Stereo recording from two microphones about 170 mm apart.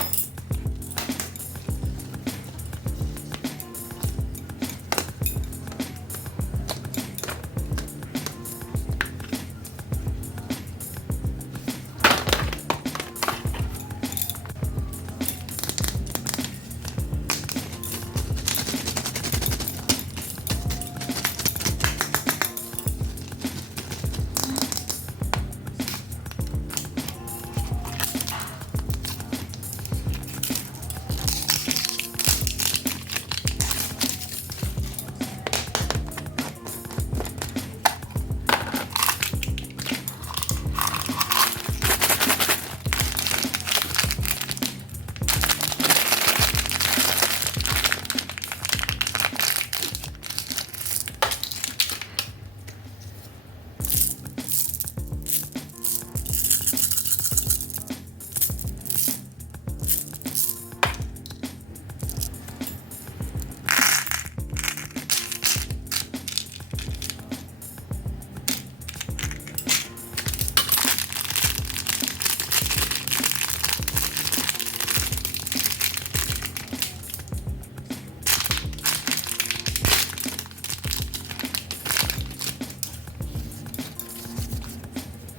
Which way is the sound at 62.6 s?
Centre (ahead or behind).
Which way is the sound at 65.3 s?
15° right (ahead or behind).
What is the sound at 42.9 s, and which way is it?
Crumpling, 20° right (ahead or behind).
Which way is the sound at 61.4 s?
Centre (ahead or behind).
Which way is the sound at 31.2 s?
15° right (ahead or behind).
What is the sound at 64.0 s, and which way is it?
Coin, 15° right (ahead or behind).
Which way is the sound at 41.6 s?
5° right (ahead or behind).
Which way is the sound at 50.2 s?
25° right (ahead or behind).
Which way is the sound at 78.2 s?
15° right (ahead or behind).